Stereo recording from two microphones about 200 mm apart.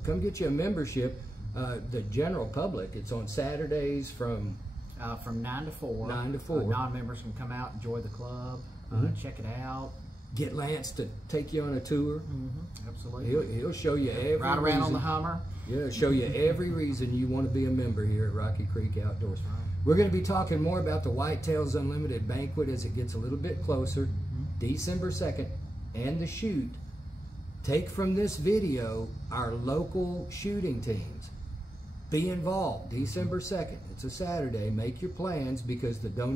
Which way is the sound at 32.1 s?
15° left (ahead or behind).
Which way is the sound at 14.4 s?
10° right (ahead or behind).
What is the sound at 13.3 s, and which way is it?
Speech, 15° left (ahead or behind).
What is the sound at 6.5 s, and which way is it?
Speech, 10° right (ahead or behind).